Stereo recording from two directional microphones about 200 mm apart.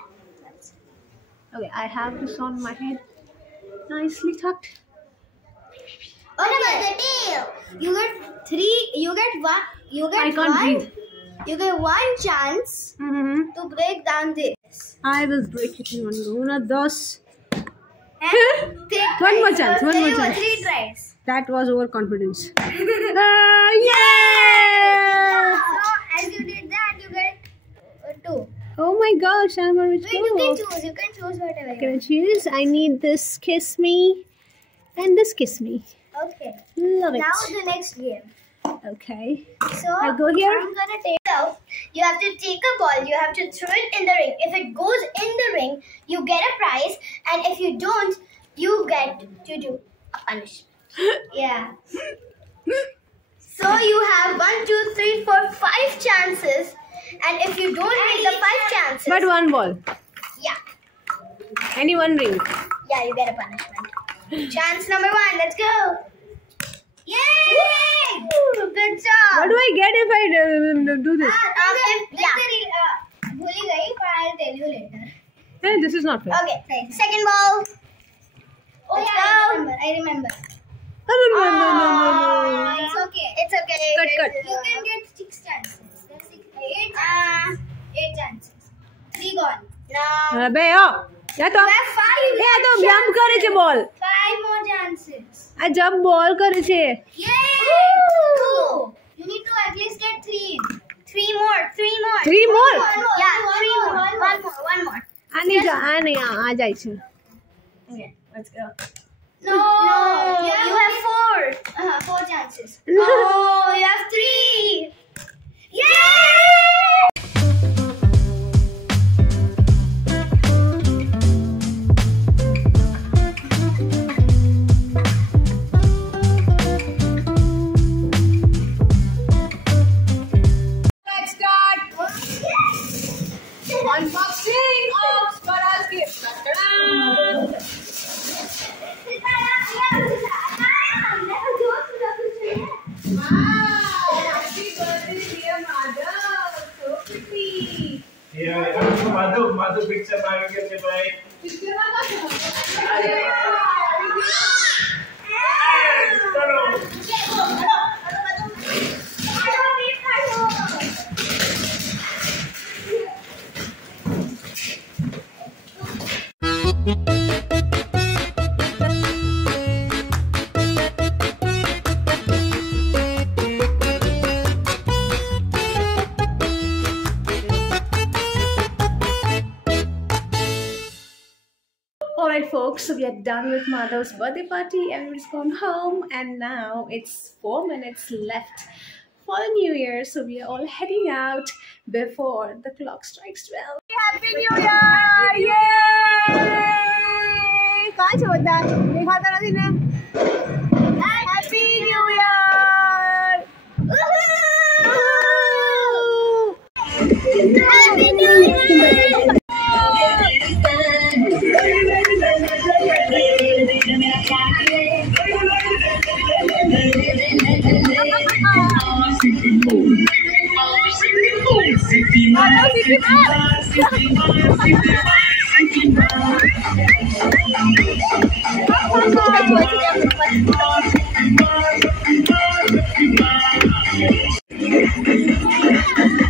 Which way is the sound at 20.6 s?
5° right (ahead or behind).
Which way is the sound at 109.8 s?
10° left (ahead or behind).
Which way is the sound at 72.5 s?
35° right (ahead or behind).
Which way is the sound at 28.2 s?
5° left (ahead or behind).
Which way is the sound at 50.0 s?
5° left (ahead or behind).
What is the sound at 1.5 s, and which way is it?
A woman's voice, 5° right (ahead or behind).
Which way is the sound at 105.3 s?
Centre (ahead or behind).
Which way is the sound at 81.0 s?
5° right (ahead or behind).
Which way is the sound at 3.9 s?
10° right (ahead or behind).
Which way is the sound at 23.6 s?
10° left (ahead or behind).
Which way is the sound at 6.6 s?
15° left (ahead or behind).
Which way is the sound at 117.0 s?
Centre (ahead or behind).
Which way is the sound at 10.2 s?
Centre (ahead or behind).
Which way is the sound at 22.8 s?
5° right (ahead or behind).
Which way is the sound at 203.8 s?
35° right (ahead or behind).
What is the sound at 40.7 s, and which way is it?
A child's voice, 25° left (ahead or behind).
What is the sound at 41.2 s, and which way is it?
A child's voice, 5° right (ahead or behind).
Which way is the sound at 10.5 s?
15° right (ahead or behind).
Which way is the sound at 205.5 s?
15° right (ahead or behind).